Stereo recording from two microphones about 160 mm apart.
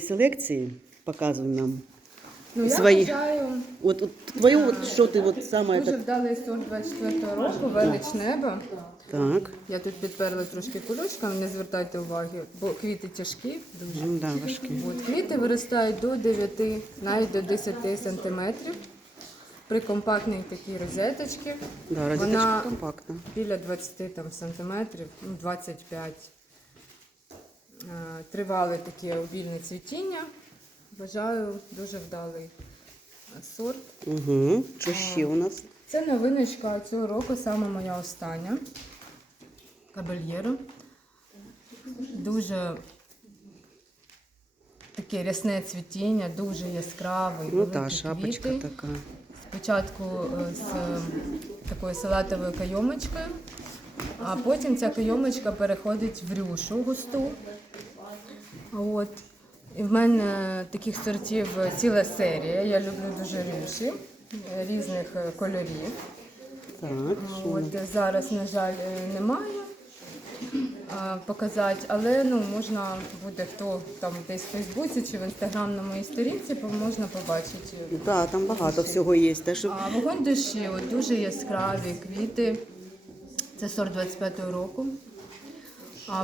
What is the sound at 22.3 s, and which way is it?
Speech, 15° left (ahead or behind).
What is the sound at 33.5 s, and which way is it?
Speech, 15° left (ahead or behind).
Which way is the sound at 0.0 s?
10° right (ahead or behind).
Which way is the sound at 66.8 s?
20° left (ahead or behind).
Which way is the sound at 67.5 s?
10° left (ahead or behind).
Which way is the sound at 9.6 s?
20° left (ahead or behind).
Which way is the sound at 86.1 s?
5° left (ahead or behind).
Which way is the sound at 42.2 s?
10° left (ahead or behind).